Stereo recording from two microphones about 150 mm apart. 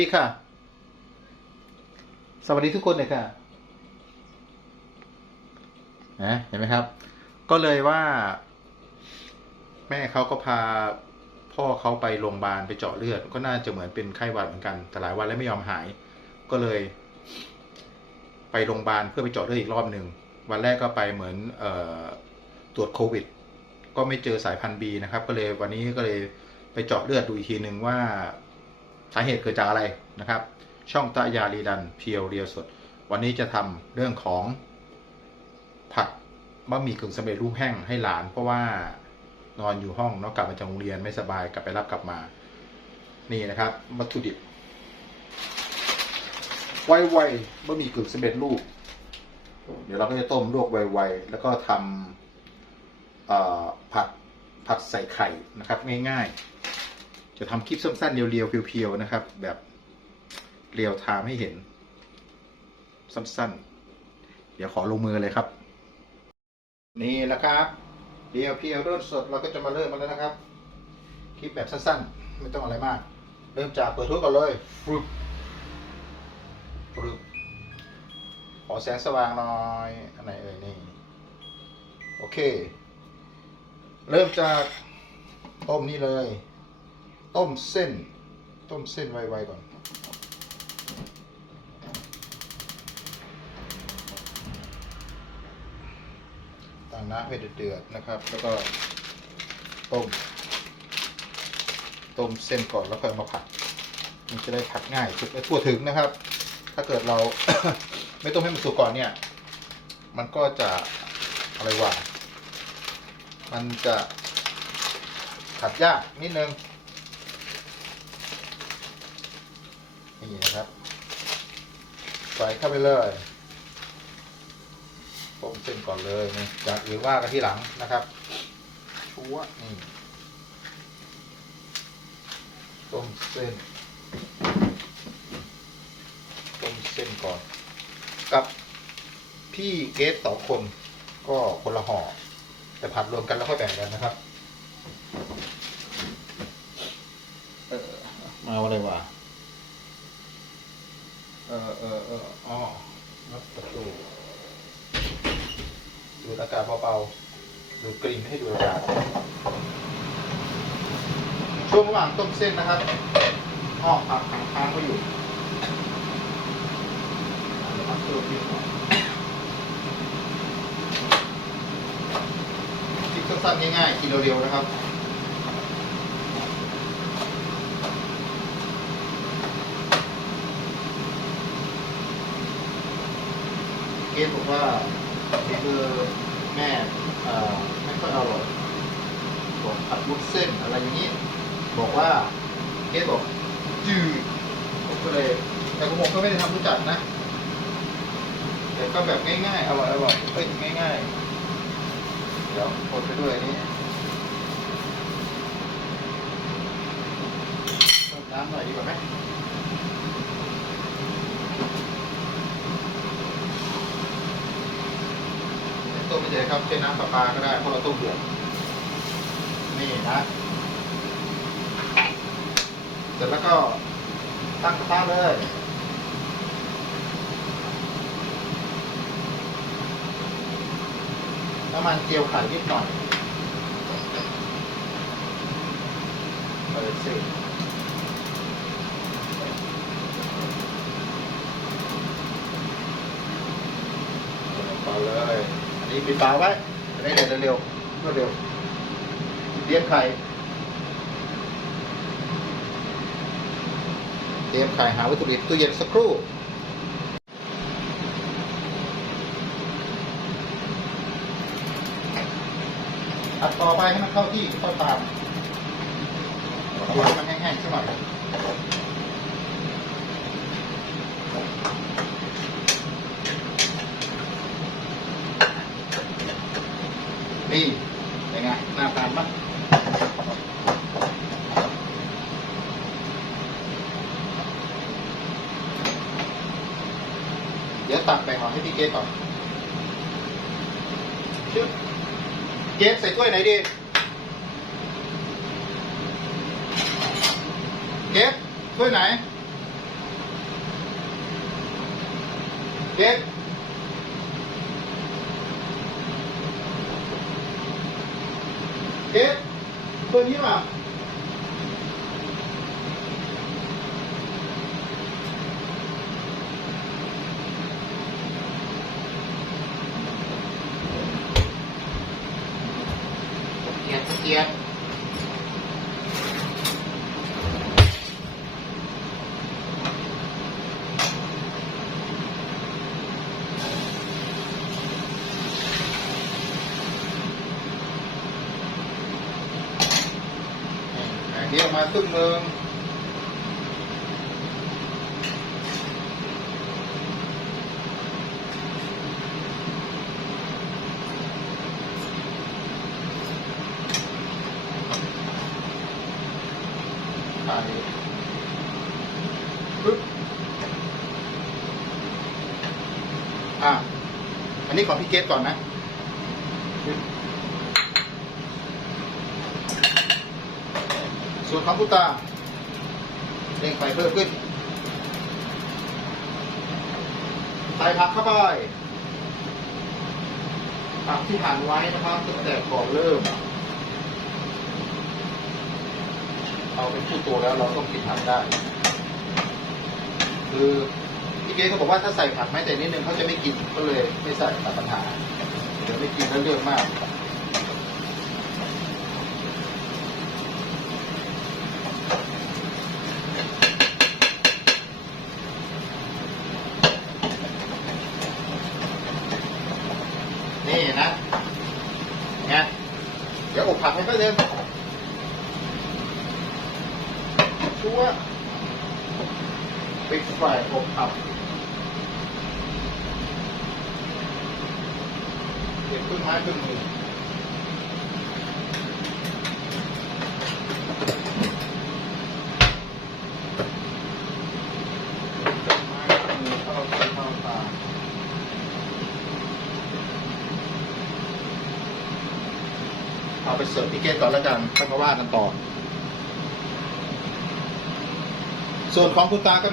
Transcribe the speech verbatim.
สวัสดีค่ะสวัสดีทุกคนเลยค่ะนะเห็นไหมครับก็เลยว่าแม่เขาก็พาพ่อเขาไปโรงพยาบาลไปเจาะเลือดก็น่าจะเหมือนเป็นไข้หวัดเหมือนกันแต่หลายวันแล้วไม่ยอมหายก็เลยไปโรงพยาบาลเพื่อไปเจาะเลือดอีกรอบหนึ่งวันแรกก็ไปเหมือนเอ่อตรวจโควิดก็ไม่เจอสายพันธุ์ บี นะครับก็เลยวันนี้ก็เลยไปเจาะเลือดดูอีกทีหนึ่งว่าสาเหตุเกิดจากอะไรนะครับช่องตะยาลีดันเพียวเรียวสดวันนี้จะทำเรื่องของผัดบะหมี่กึ่งสำเร็จรูปแห้งให้หลานเพราะว่านอนอยู่ห้องเนาะกลับมาจากโรงเรียนไม่สบายกลับไปรับกลับมานี่นะครับวัตถุดิบไวๆบะหมี่กึ่งสำเร็จรูปเดี๋ยวเราก็จะต้มลวกไวๆแล้วก็ทำผัดผัดใส่ไข่นะครับง่ายๆจะทำคลิปสั้นๆเรียวๆเพียวๆนะครับแบบเรียวไทม์ให้เห็นสั้นๆเดี๋ยวขอลงมือเลยครับนี่แหละครับเรียวเพียวเริ่มสดเราก็จะมาเริ่มมาแล้วนะครับคลิปแบบสั้นๆไม่ต้องอะไรมากเริ่มจากเปิดถ้วยก่อนเลยฟึบฟึบขอแสงสว่างหน่อยอันไหนเอ่ยนี่โอเคเริ่มจากต้มนี่เลยต้มเส้นต้มเส้นไวๆก่อนตั้งน้ำให้เดือดๆนะครับแล้วก็ต้มต้มเส้นก่อนแล้วค่อยมาผัดมันจะได้ผัดง่ายสุดและทั่วถึงนะครับถ้าเกิดเรา ไม่ต้มให้มันสุกก่อนเนี่ยมันก็จะอะไรวะมันจะผัดยากนิดนึงนี่นะครับใส่เข้าไปเลยต้มเส้นก่อนเลยนี่จากอื่นว่ากันที่หลังนะครับชัวนี่ต้มเส้นต้มเส้นก่อนกับพี่เกสสองคนก็คนละห่อแต่ผัดรวมกันแล้วค่อยแบ่งกันนะครับเออมาอะไรวะเออเออเอออ๋อนับประตูดูดอากาศเบาๆดูกลิ่นให้ดูอากาศช่วงระหว่างต้มเส้นนะครับห่อผักค้างๆไว้อยู่ผักตัวพริกพริกสั้นๆง่ายๆกินเร็วๆนะครับเกสบอกว่านี่คือแม่ไม่ค่อยอร่อยบอกผัดวุ้นเส้นอะไรอย่างนี้บอกว่าเกสบอกจืดผมก็เลยแต่ผมก็ไม่ได้ทำรู้จักนะแต่ก็แบบง่ายๆอร่อยอร่อยเอ้ยง่ายๆเดี๋ยวคนไปด้วยนี้ต้มน้ำหน่อยดีกว่าไหมต้มไม่เฉยครับใช้น้ำประปาก็ได้เพราะเราต้มเดือดนี่นะเสร็จแล้วก็ตั้งกระทะเลยน้ำมันเจียวไข่นิดหน่อย Let's see.เป่าเลยอันนี้ปิดฝาไว้จะได้เดือดเร็วรวดเร็วเตรียมไข่เตรียมไข่หาวัตถุดิบตู้เย็นสักครู่อัดต่อไปให้มันเข้าที่เข้าตามเอาให้มันแห้งๆสักหน่อยนี่เป็นไงน่าทานมั้ยเดี๋ยวตักไปห่อให้พี่เกศก่อนชึบเกศใส่ถ้วยไหนดีเกศถ้วยไหนเกศเกศตัวนี้ป่ะเกียร์เกียร์เดี๋ยวมาตุ้มนึงไปปึ๊บอ่ะอันนี้ของพี่เกศก่อนนะส่วนของพุตาเร่งไฟเพิ่มขึ้นใส่ผักเข้าไปผักที่หั่นไว้นะครับตั้งแต่ก่อนเริ่มเอาเป็นผู้ตัวแล้วเราต้องกินผักได้คือพี่เกศเขาบอกว่าถ้าใส่ผักแม้แต่นิดนึงเขาจะไม่กินก็เลยไม่ใส่ตัดปัญหาเดี๋ยวไม่กินแล้วเรื่องมากนี่นะไงเดี๋ยวอบผักให้ก็เดิมชัวร์ปิดไฟอบผักเก็บขึ้นไม้ขึ้นมือเอาไปเสิร์ฟพี่เกศก่อนแล้วกันค่อยมาว่ากันต่อส่วนของคุณตาก็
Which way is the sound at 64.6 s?
Centre (ahead or behind).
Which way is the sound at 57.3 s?
Centre (ahead or behind).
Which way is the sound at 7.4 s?
10° right (ahead or behind).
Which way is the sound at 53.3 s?
20° left (ahead or behind).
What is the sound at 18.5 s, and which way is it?
Speech, centre (ahead or behind).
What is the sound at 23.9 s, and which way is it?
Speech, centre (ahead or behind).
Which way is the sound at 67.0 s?
65° right (ahead or behind).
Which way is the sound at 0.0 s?
10° right (ahead or behind).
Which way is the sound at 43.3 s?
10° left (ahead or behind).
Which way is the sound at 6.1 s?
25° right (ahead or behind).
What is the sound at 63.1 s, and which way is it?
Speech, centre (ahead or behind).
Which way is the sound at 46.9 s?
20° left (ahead or behind).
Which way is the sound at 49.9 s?
20° left (ahead or behind).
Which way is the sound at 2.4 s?
15° right (ahead or behind).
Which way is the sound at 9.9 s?
5° right (ahead or behind).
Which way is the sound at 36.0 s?
Centre (ahead or behind).